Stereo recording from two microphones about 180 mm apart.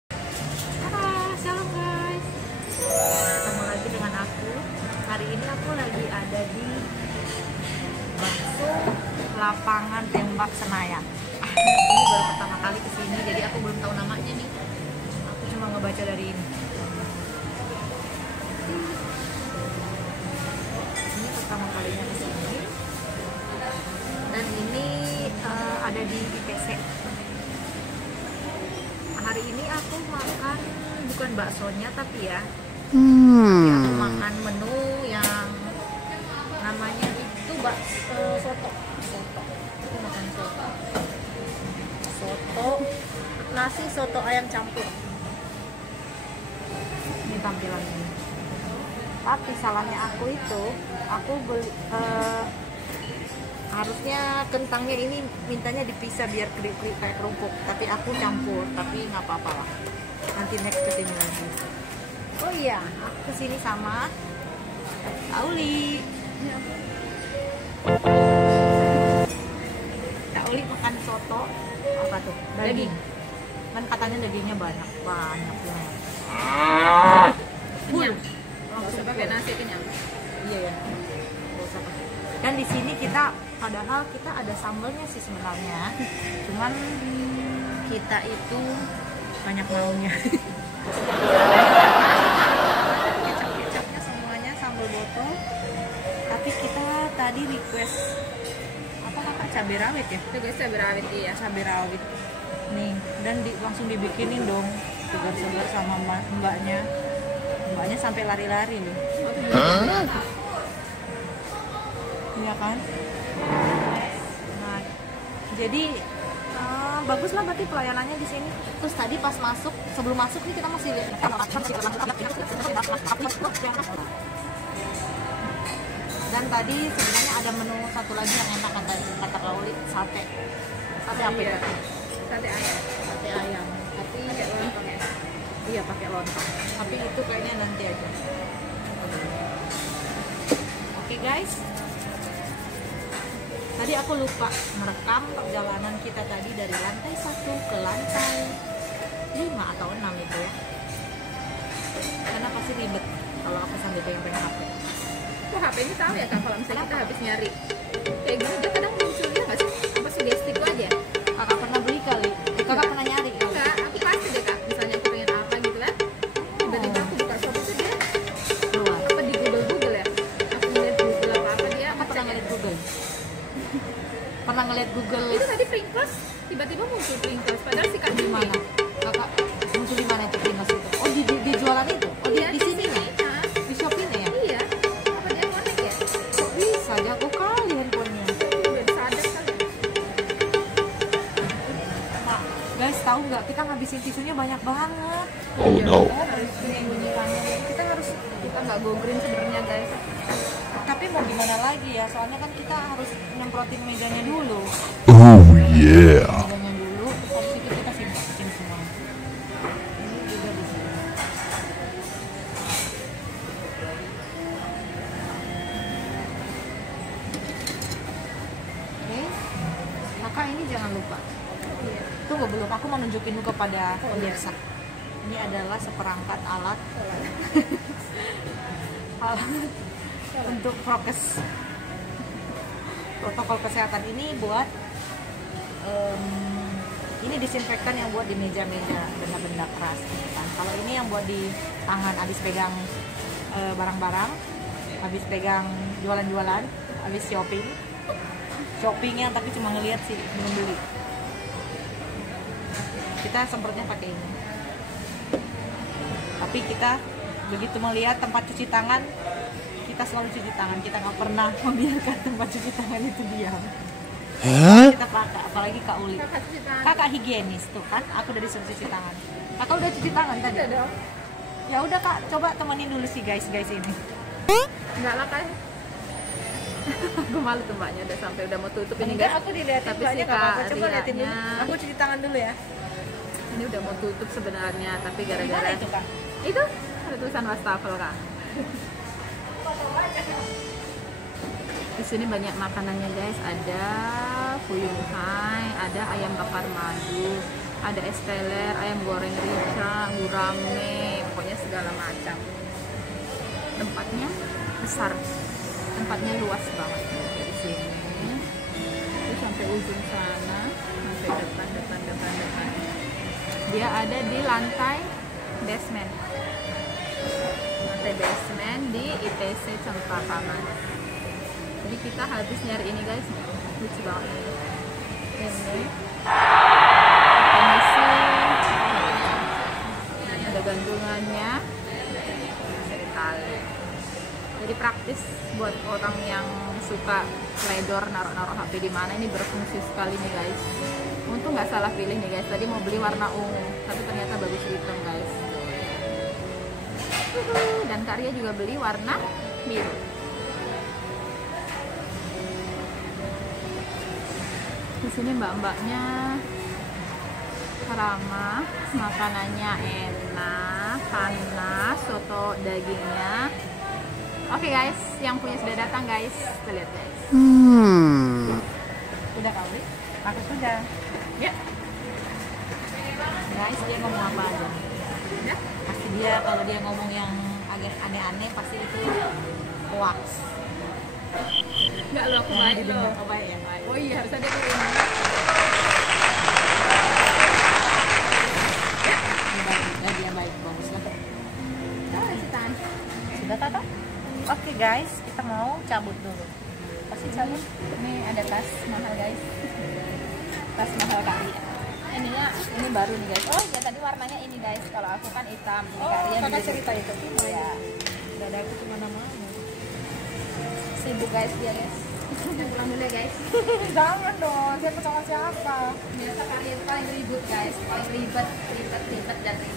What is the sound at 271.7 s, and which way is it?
A woman's voice, 20° left (ahead or behind).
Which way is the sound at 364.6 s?
Centre (ahead or behind).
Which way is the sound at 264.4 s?
Centre (ahead or behind).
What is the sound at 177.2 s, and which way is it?
Music, centre (ahead or behind).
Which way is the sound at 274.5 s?
Centre (ahead or behind).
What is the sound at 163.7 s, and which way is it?
Music, centre (ahead or behind).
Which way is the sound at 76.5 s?
Centre (ahead or behind).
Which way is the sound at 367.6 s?
Centre (ahead or behind).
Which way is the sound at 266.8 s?
35° left (ahead or behind).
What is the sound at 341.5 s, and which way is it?
A woman's voice, 5° left (ahead or behind).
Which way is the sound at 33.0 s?
Centre (ahead or behind).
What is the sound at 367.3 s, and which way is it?
A woman's voice, centre (ahead or behind).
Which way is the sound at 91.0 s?
Centre (ahead or behind).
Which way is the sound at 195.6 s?
Centre (ahead or behind).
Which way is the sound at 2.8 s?
Centre (ahead or behind).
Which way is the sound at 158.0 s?
Centre (ahead or behind).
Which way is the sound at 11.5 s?
Centre (ahead or behind).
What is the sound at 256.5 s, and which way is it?
A woman's voice, 35° left (ahead or behind).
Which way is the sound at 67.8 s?
Centre (ahead or behind).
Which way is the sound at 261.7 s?
35° left (ahead or behind).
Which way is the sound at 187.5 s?
Centre (ahead or behind).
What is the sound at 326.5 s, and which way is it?
Music, centre (ahead or behind).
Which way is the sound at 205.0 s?
Centre (ahead or behind).